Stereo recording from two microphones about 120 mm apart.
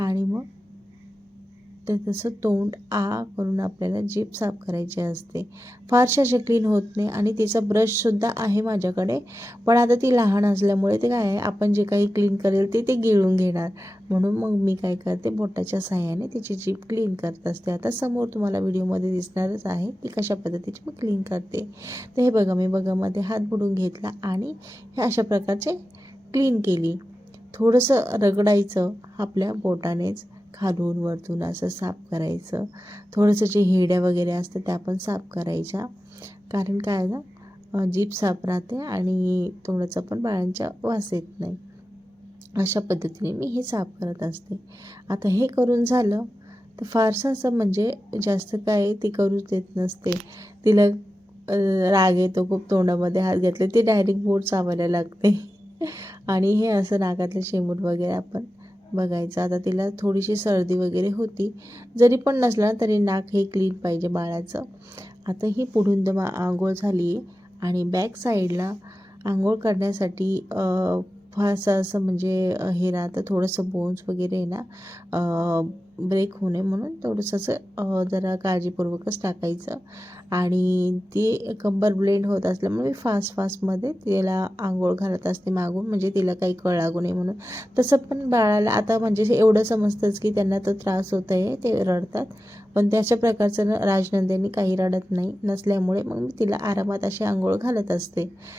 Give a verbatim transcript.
आणि मग ते तसं तोंड आ करून आपल्याला जीभ साफ करायची असते. फारशा असे क्लीन होत नाही. आणि तिचा ब्रशसुद्धा आहे माझ्याकडे, पण आता ती लहान असल्यामुळे ते काय आहे, आपण जे काही क्लीन करेल ते ते गिळून घेणार, म्हणून मग मी काय करते, बोटाच्या साहाय्याने तिची जीभ क्लीन करत असते. आता समोर तुम्हाला व्हिडिओमध्ये दिसणारच आहे की कशा पद्धतीची मी क्लीन करते. तर हे बघा, मी बघामध्ये हात बुडून घेतला आणि हे अशा प्रकारचे क्लीन केली. थोडंसं रगडायचं आपल्या बोटानेच, खालून वरतून असं साफ करायचं. थोडंसं जे हेड्या वगैरे असतं त्या पण साफ करायच्या, कारण काय ना, जीभ साफ राहते आणि तोंडाचा पण बाळांच्या वास येत नाही. अशा पद्धतीने मी हे साफ करत असते. आता हे करून झालं तर फारसं असं म्हणजे जास्त काय ती करूच देत नसते. तिला राग येतो खूप, तोंडामध्ये हात घातले ती डायरेक्ट बोट चावायला लागते. आणि हे असं नाकातले शेमूट वगैरे आपण बघायचं. आता तिला थोडीशी सर्दी वगैरे होती, जरी पण नसला तरी नाक हे क्लीन पाहिजे बाळाचं. आता ही पुढून तर आंघोळ झाली आहे आणि बॅक साईडला आंघोळ करण्यासाठी फारसं असं म्हणजे हे राहतं, थोडंसं बोन्स वगैरे ना ब्रेक होऊ नये म्हणून थोडंसं असं जरा काळजीपूर्वकच टाकायचं. आणि ती कंबर ब्लेंड होत असल्यामुळे मी फास्ट फास्टमध्ये तिला आंघोळ घालत असते मागून, म्हणजे तिला काही कळ लागू नये म्हणून. तसं पण बाळाला आता म्हणजे एवढं समजतंच की त्यांना तर त्रास होत आहे, ते रडतात, पण त्याच्या प्रकारचं राजनंदिनी काही रडत नाही नसल्यामुळे मग मी तिला आरामात अशी आंघोळ घालत असते.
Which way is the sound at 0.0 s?
25° right (ahead or behind).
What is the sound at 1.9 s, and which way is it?
A woman's voice, 20° right (ahead or behind).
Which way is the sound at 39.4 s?
25° right (ahead or behind).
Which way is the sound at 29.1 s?
30° right (ahead or behind).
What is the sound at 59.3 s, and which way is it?
Speech, 20° right (ahead or behind).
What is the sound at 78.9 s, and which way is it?
Speech, 20° right (ahead or behind).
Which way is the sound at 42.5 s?
20° right (ahead or behind).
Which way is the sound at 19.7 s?
20° right (ahead or behind).